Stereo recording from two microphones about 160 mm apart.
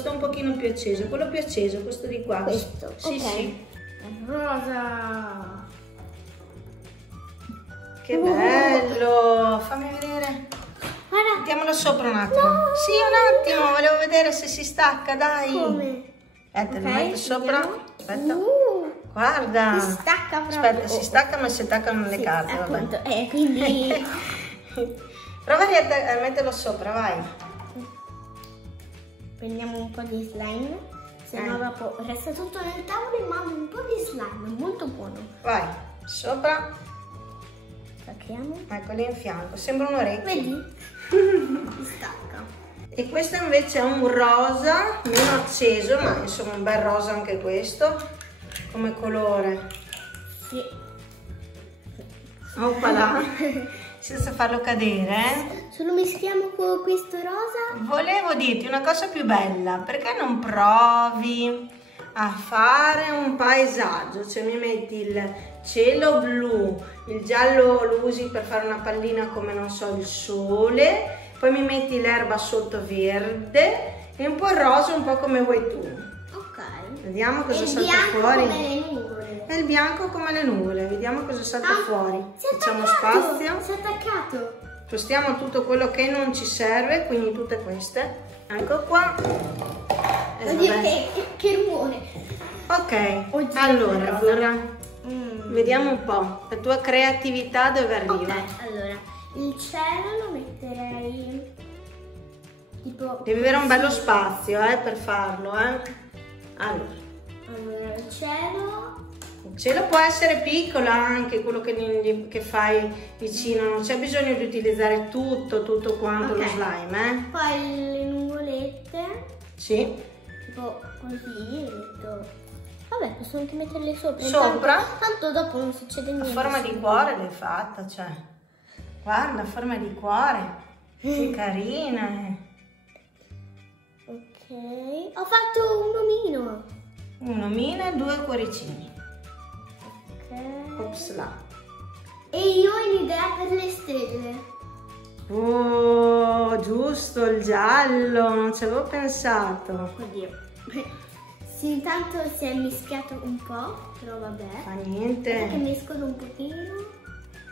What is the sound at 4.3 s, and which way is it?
Speech, 20° right (ahead or behind).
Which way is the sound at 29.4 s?
20° right (ahead or behind).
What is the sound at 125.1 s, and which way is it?
A woman's voice, 25° right (ahead or behind).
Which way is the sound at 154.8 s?
5° right (ahead or behind).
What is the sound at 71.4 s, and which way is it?
A woman's voice, 10° right (ahead or behind).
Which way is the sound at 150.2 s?
5° right (ahead or behind).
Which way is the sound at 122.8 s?
25° right (ahead or behind).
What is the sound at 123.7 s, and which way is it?
Speech, 5° right (ahead or behind).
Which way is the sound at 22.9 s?
20° right (ahead or behind).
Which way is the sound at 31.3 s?
10° right (ahead or behind).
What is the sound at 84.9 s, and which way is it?
A woman's voice, 10° right (ahead or behind).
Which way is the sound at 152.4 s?
10° right (ahead or behind).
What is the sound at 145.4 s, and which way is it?
Speech, 10° right (ahead or behind).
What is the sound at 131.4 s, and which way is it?
Speech, 5° right (ahead or behind).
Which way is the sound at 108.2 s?
25° right (ahead or behind).